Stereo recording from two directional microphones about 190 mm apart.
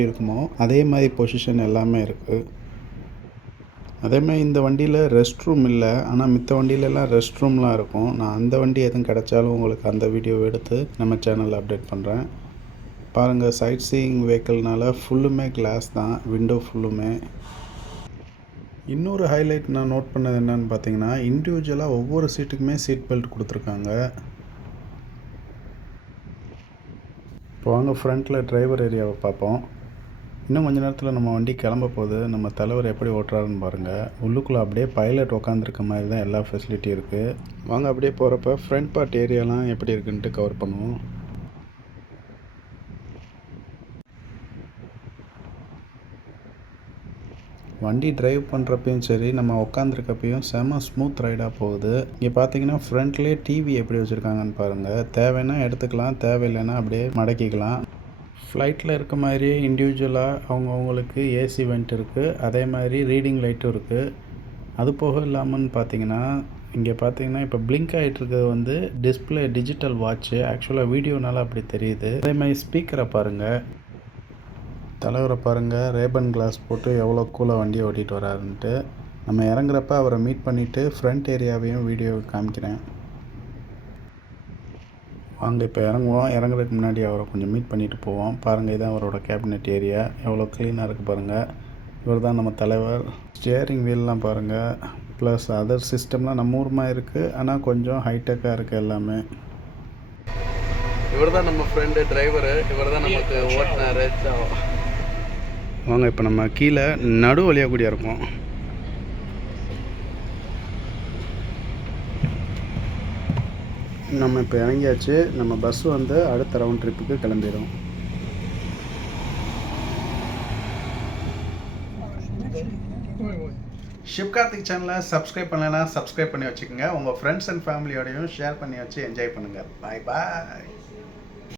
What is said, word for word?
இருக்குமோ அதே மாதிரி பொசிஷன் எல்லாமே இருக்குது. அதேமாதிரி இந்த வண்டியில் ரெஸ்ட் ரூம் இல்லை, ஆனால் மித்த வண்டியிலலாம் ரெஸ்ட் ரூம்லாம் இருக்கும். நான் அந்த வண்டி எதுவும் கிடைச்சாலும் உங்களுக்கு அந்த வீடியோ எடுத்து நம்ம சேனலில் அப்டேட் பண்ணுறேன். பாருங்கள், சைட் சீயிங் வெஹிக்கிள்னால ஃபுல்லுமே கிளாஸ் தான், விண்டோ ஃபுல்லுமே. இன்னொரு ஹைலைட் நான் நோட் பண்ணது என்னென்னு பார்த்தீங்கன்னா, இண்டிவிஜுவலாக ஒவ்வொரு சீட்டுக்குமே சீட் பெல்ட் கொடுத்துருக்காங்க. இப்போ வாங்க ஃப்ரண்ட்டில் டிரைவர் ஏரியாவை பார்ப்போம். இன்னும் கொஞ்சம் நேரத்தில் நம்ம வண்டி கிளம்ப போகுது. நம்ம தலைவர் எப்படி ஓட்டுறாருன்னு பாருங்கள். உள்ளுக்குள்ளே அப்படியே பைலட் உட்காந்துருக்க மாதிரி தான் எல்லா ஃபெசிலிட்டியும் இருக்குது. வாங்க அப்படியே போகிறப்ப ஃப்ரண்ட் பார்ட் ஏரியாலாம் எப்படி இருக்குன்ட்டு கவர் பண்ணுவோம். வண்டி டிரைவ் பண்ணுறப்பையும் சரி, நம்ம உட்காந்துருக்கப்பையும் செம ஸ்மூத் ரைடாக போகுது. இங்கே பார்த்தீங்கன்னா ஃப்ரண்ட்லேயே டிவி எப்படி வச்சுருக்காங்கன்னு பாருங்கள். தேவைன்னா எடுத்துக்கலாம், தேவையில்லைன்னா அப்படியே மடக்கிக்கலாம். ஃப்ளைட்டில் இருக்க மாதிரியே இண்டிவிஜுவலாக அவங்கவுங்களுக்கு ஏசி வெண்ட் இருக்குது. அதே மாதிரி ரீடிங் லைட்டும் இருக்குது. அது போக இல்லாமல்னு பார்த்தீங்கன்னா, இங்கே பார்த்தீங்கன்னா இப்போ பிளிங்க் ஆகிட்டுருக்கிறது வந்து டிஸ்பிளே டிஜிட்டல் வாட்ச்சு. ஆக்சுவலாக வீடியோனால அப்படி தெரியுது. அதே மாதிரி ஸ்பீக்கரை பாருங்கள், தலைவரை பாருங்கள், ரேபன் கிளாஸ் போட்டு எவ்வளோ கூலாக வண்டியை ஓட்டிகிட்டு வராருன்ட்டு. நம்ம இறங்குறப்ப அவரை மீட் பண்ணிவிட்டு ஃப்ரண்ட் ஏரியாவையும் வீடியோ காமிக்கிறேன். வாங்க இப்போ இறங்குவோம். இறங்குறதுக்கு முன்னாடி அவரை கொஞ்சம் மீட் பண்ணிவிட்டு போவோம். பாருங்கள், இதான் அவரோட கேபினெட் ஏரியா, எவ்வளோ க்ளீனாக இருக்குது பாருங்கள். இவர் தான் நம்ம தலைவர். ஸ்டியரிங் வீல்லாம் பாருங்கள், ப்ளஸ் அதர் சிஸ்டம்லாம் நம்ம ஊர்மாக இருக்குது, ஆனால் கொஞ்சம் ஹைடெக்காக இருக்குது எல்லாமே. இவர் தான் நம்ம ஃப்ரெண்டு டிரைவரு, இவர் தான் நமக்கு ஓட்டினார். வாங்க இப்போ நம்ம கீழே நடு வழியாக கூடிய இருக்கோம். நம்ம இப்போ இறங்கியாச்சு. நம்ம பஸ் வந்து அடுத்த ரவுண்ட் ட்ரிப்புக்கு கிளம்பிடும். சிவகார்த்திக் சேனலை சப்ஸ்கிரைப் பண்ணலைன்னா சப்ஸ்கிரைப் பண்ணி வச்சுக்கோங்க. உங்கள் ஃப்ரெண்ட்ஸ் அண்ட் ஃபேமிலியோடையும் ஷேர் பண்ணி வச்சு என்ஜாய் பண்ணுங்கள். பாய் பாய்.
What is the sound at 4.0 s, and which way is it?
A man's voice, 35° right (ahead or behind).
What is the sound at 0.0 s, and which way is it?
A man's voice, 40° right (ahead or behind).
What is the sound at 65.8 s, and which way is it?
Speech, 25° right (ahead or behind).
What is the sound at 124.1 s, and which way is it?
Speech, centre (ahead or behind).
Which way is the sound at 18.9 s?
35° right (ahead or behind).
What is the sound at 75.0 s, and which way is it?
Speech, 25° right (ahead or behind).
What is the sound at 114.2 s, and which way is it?
Speech, 20° right (ahead or behind).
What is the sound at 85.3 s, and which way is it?
Speech, 25° right (ahead or behind).